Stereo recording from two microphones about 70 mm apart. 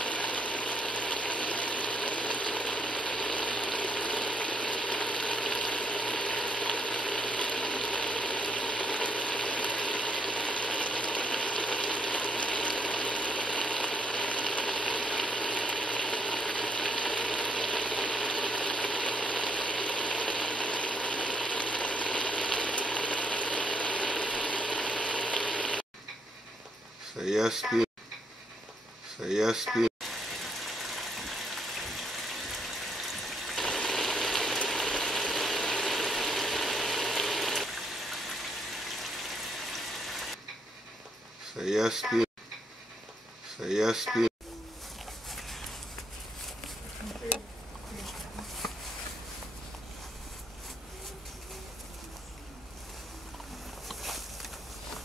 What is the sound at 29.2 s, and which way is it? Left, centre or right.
Speech, centre.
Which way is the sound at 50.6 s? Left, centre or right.
Centre.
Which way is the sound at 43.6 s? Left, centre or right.
Centre.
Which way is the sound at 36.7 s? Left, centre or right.
Centre.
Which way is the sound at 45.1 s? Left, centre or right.
Centre.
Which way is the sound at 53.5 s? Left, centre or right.
Centre.